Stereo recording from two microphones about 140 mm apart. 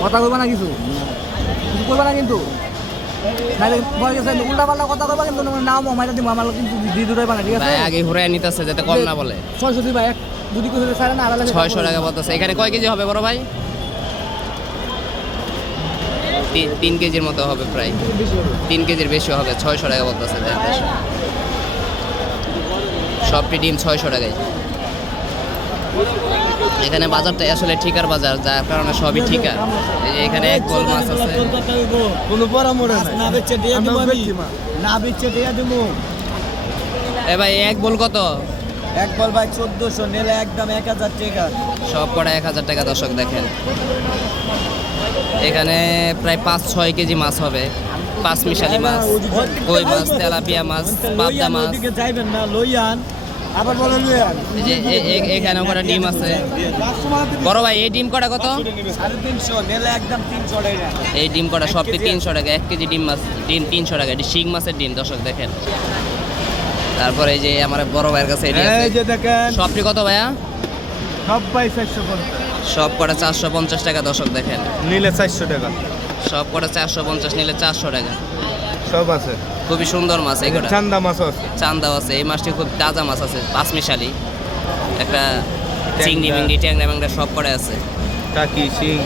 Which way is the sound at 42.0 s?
Centre (ahead or behind).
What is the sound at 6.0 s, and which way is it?
Speech, 10° right (ahead or behind).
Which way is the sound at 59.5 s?
20° right (ahead or behind).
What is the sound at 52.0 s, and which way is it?
Speech, 15° right (ahead or behind).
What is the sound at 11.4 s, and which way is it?
Speech, 5° right (ahead or behind).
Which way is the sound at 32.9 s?
60° right (ahead or behind).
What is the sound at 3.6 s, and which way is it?
Speech, 25° right (ahead or behind).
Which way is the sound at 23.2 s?
Centre (ahead or behind).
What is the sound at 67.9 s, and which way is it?
Speech, 10° right (ahead or behind).